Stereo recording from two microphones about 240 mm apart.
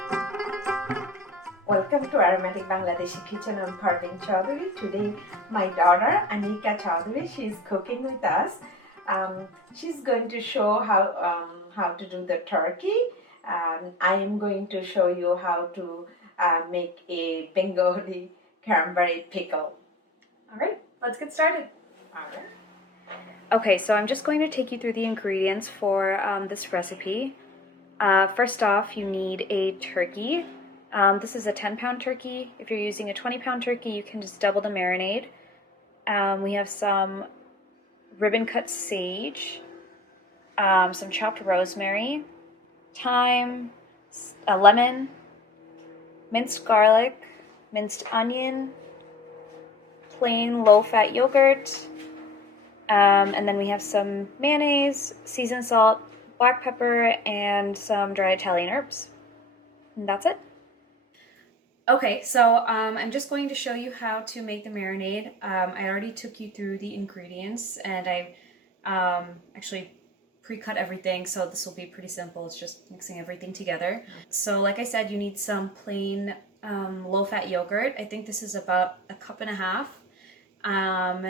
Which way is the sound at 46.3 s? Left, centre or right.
Centre.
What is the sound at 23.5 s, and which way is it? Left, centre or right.
Speech, centre.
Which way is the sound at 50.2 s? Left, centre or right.
Centre.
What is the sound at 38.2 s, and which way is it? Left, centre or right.
Speech, centre.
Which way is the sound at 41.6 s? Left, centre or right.
Left.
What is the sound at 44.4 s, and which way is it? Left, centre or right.
Speech, centre.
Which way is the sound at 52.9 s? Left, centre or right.
Centre.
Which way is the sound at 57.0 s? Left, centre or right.
Centre.